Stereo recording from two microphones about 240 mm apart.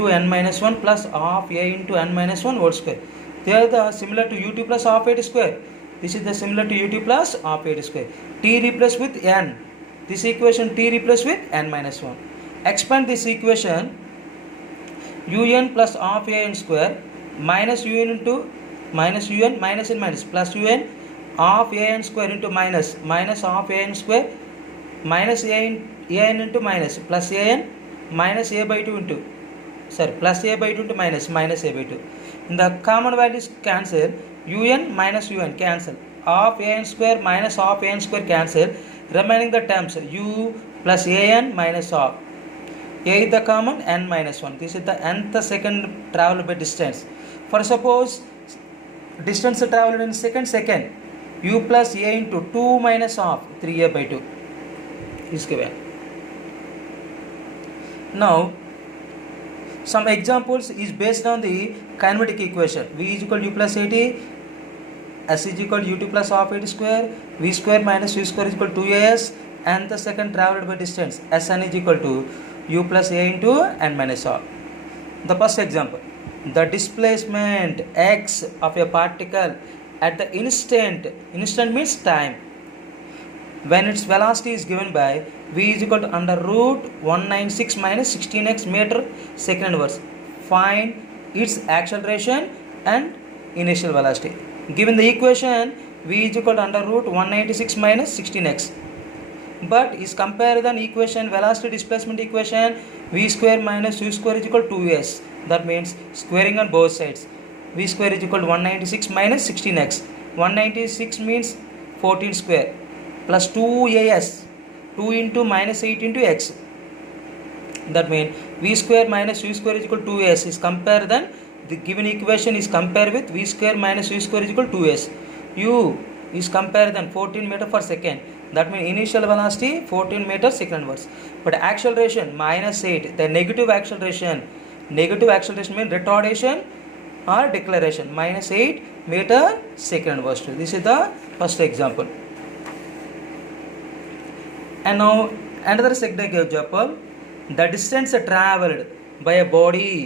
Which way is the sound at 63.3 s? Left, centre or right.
Centre.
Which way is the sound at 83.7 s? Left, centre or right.
Centre.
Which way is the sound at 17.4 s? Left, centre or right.
Centre.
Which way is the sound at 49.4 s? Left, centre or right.
Centre.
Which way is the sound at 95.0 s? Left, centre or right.
Centre.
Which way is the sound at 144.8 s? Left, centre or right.
Centre.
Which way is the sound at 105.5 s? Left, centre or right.
Right.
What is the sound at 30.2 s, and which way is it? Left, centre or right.
A man's voice, centre.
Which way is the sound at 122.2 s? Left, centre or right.
Centre.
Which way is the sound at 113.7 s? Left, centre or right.
Centre.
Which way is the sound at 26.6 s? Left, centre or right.
Centre.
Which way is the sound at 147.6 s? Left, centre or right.
Centre.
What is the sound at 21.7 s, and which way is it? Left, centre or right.
A man's voice, centre.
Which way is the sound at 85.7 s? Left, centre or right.
Centre.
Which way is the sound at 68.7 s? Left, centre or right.
Centre.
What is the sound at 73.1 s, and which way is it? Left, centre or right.
Speech, centre.